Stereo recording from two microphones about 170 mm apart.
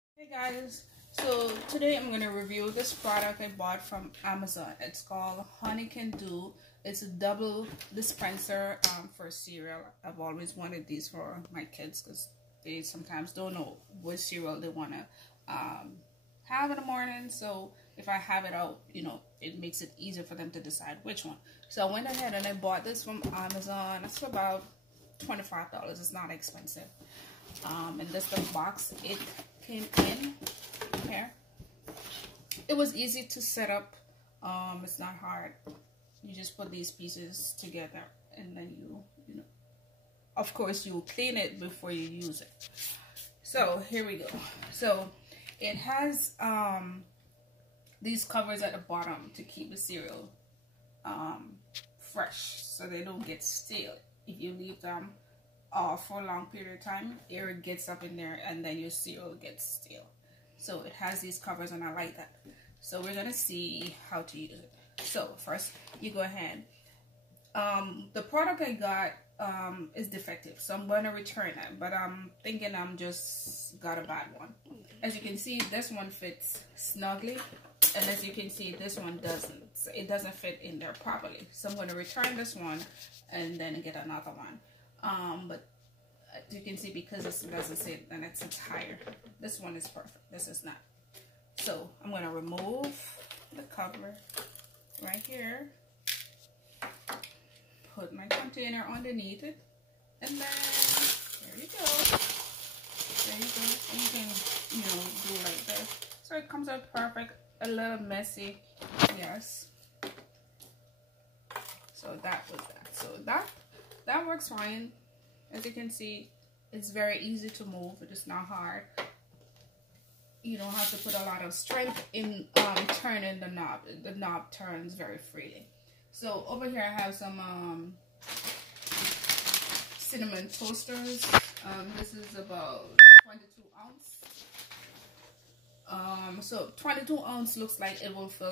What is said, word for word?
Hey guys, so today I'm going to review this product I bought from Amazon. It's called Honey Can Do. It's a double dispenser um, for cereal. I've always wanted these for my kids because they sometimes don't know what cereal they want to um, have in the morning. So if I have it out, you know, it makes it easier for them to decide which one. So I went ahead and I bought this from Amazon. It's for about twenty-five dollars. It's not expensive. Um, and this the box it came in here. It was easy to set up. Um, it's not hard. You just put these pieces together and then you, you know, of course you clean it before you use it. So here we go. So it has um, these covers at the bottom to keep the cereal um, fresh so they don't get stale. If you leave them off for a long period of time, air gets up in there and then your cereal gets stale. So it has these covers and I like that. So we're gonna see how to use it. So first you go ahead. Um, the product I got um, is defective, so I'm gonna return it, but I'm thinking I'm just got a bad one. As you can see, this one fits snugly, and as you can see, this one doesn't. So it doesn't fit in there properly. So I'm gonna return this one and then get another one. Um, but as you can see, because it doesn't sit, then it's a tire. This one is perfect. This is not. So I'm going to remove the cover right here. Put my container underneath it. And then, there you go. There you go. And you can, you know, do like this. So it comes out perfect. A little messy. Yes. So that was that. So that. That works fine. As you can see, it's very easy to move. It is not hard. You don't have to put a lot of strength in um, turning the knob. The knob turns very freely. So over here I have some um, cinnamon toasters. Um, this is about twenty-two ounce. Um, so twenty-two ounce looks like it will fill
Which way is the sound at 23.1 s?
45° left (ahead or behind).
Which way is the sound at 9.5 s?
65° left (ahead or behind).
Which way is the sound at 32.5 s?
50° left (ahead or behind).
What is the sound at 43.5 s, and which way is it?
Speech, 75° left (ahead or behind).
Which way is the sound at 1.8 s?
40° left (ahead or behind).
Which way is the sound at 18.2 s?
50° left (ahead or behind).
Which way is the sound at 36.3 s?
50° left (ahead or behind).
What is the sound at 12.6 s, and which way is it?
Speech, 55° left (ahead or behind).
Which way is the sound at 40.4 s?
50° left (ahead or behind).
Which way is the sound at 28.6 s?
30° left (ahead or behind).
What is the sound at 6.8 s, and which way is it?
Speech, 50° left (ahead or behind).